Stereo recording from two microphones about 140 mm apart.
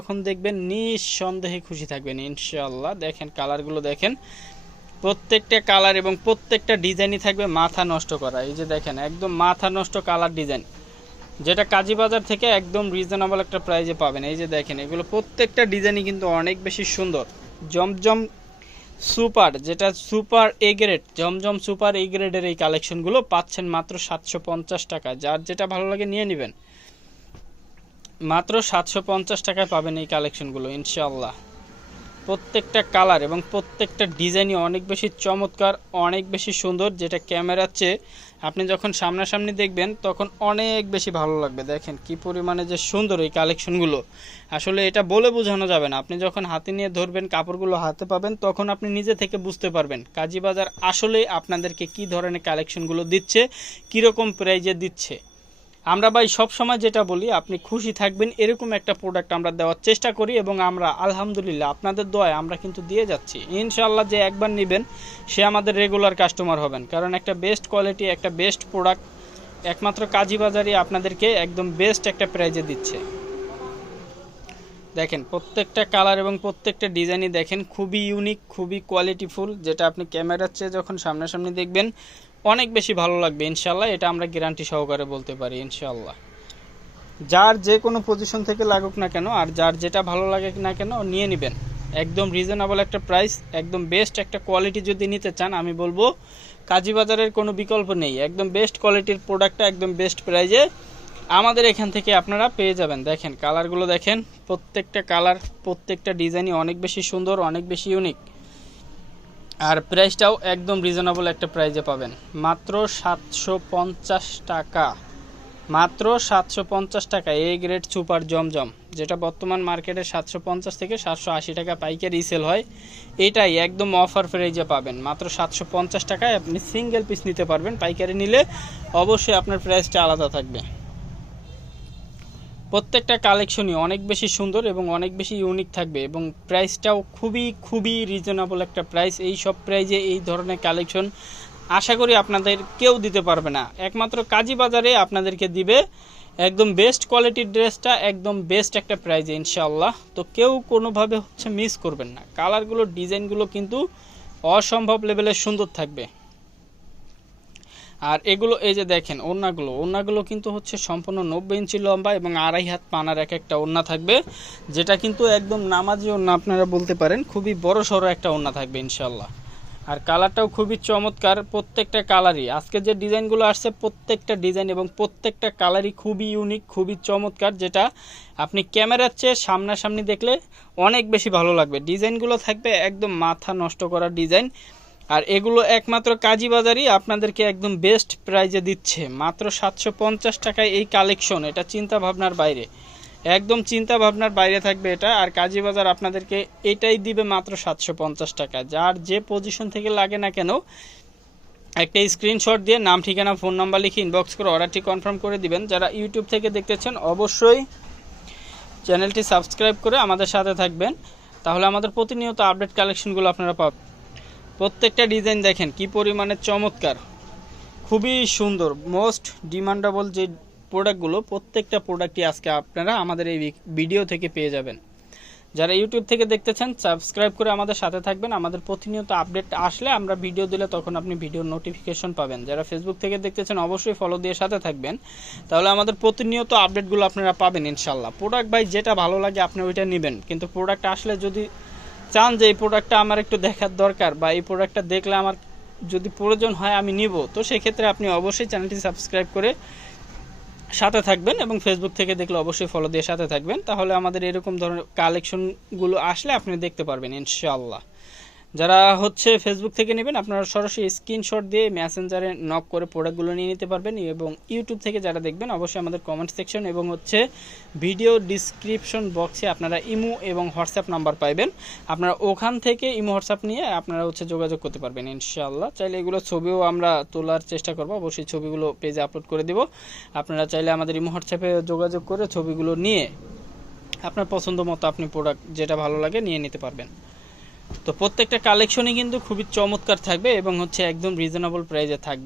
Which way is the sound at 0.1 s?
5° left (ahead or behind).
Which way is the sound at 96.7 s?
10° right (ahead or behind).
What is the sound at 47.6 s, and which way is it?
Speech, 15° left (ahead or behind).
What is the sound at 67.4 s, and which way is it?
Speech, 5° left (ahead or behind).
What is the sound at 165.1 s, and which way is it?
A man's voice, 20° right (ahead or behind).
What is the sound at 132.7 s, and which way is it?
Speech, centre (ahead or behind).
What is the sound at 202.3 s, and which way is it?
Speech, 5° left (ahead or behind).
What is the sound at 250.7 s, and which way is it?
Speech, 10° left (ahead or behind).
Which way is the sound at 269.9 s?
5° left (ahead or behind).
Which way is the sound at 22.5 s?
5° right (ahead or behind).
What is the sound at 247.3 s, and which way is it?
Speech, centre (ahead or behind).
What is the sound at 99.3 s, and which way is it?
Speech, 5° right (ahead or behind).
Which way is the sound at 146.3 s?
10° right (ahead or behind).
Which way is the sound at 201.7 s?
Centre (ahead or behind).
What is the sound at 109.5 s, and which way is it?
Speech, centre (ahead or behind).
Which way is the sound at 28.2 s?
5° left (ahead or behind).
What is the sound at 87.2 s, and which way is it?
Speech, 15° left (ahead or behind).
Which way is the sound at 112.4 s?
Centre (ahead or behind).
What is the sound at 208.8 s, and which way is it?
Speech, 5° left (ahead or behind).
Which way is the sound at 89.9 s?
5° left (ahead or behind).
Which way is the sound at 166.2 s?
Centre (ahead or behind).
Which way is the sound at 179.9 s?
5° left (ahead or behind).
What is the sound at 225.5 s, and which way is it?
Speech, 10° left (ahead or behind).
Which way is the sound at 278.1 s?
5° left (ahead or behind).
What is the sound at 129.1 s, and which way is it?
Speech, 15° right (ahead or behind).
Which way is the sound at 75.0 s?
5° left (ahead or behind).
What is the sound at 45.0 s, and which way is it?
Speech, 5° left (ahead or behind).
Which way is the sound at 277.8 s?
5° right (ahead or behind).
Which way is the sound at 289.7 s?
5° right (ahead or behind).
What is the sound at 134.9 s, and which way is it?
Speech, 5° left (ahead or behind).